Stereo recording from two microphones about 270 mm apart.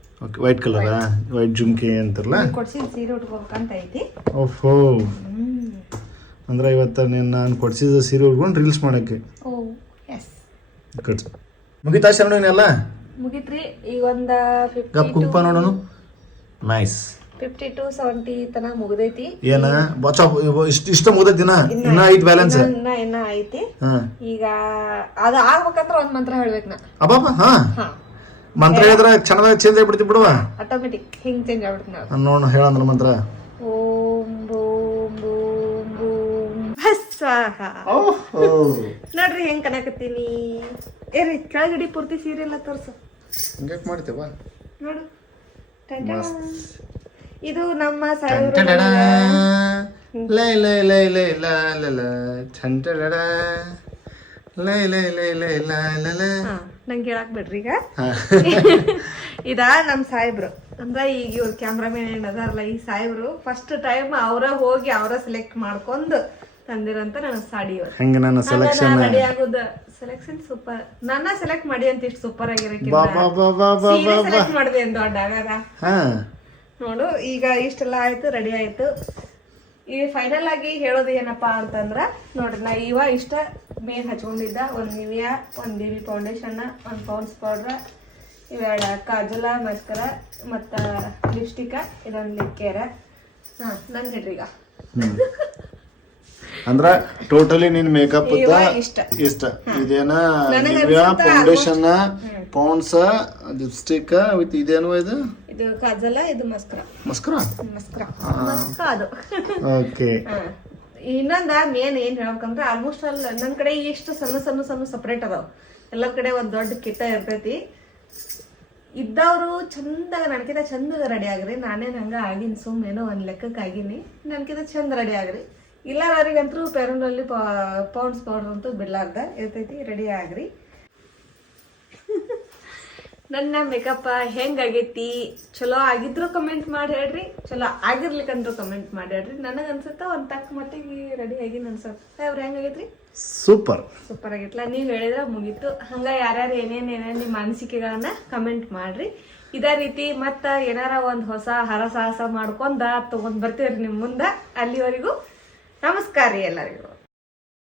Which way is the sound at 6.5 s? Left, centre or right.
Centre.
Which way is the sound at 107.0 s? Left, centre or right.
Centre.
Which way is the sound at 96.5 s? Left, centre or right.
Centre.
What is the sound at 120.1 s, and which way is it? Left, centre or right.
A woman's voice, centre.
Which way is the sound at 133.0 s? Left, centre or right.
Centre.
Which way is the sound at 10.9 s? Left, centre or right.
Centre.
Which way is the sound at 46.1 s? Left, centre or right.
Centre.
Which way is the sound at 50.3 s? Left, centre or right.
Centre.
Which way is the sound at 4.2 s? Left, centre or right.
Centre.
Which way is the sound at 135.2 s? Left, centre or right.
Centre.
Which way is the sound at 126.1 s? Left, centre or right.
Centre.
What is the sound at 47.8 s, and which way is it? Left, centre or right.
Music, centre.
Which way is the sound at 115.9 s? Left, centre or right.
Centre.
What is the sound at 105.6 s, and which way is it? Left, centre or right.
A woman's voice, right.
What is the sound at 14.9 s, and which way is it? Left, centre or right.
A woman's voice, centre.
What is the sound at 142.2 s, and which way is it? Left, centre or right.
A woman's voice, centre.